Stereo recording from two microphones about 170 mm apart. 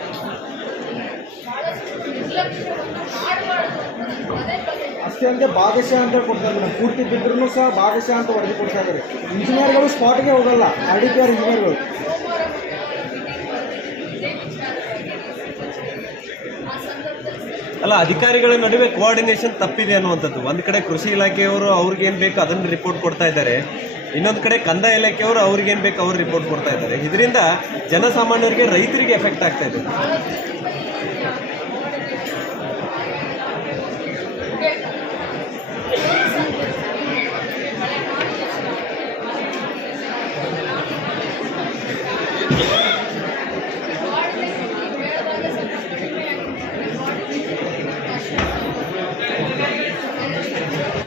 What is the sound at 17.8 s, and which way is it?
A man's voice, 25° left (ahead or behind).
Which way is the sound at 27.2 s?
20° left (ahead or behind).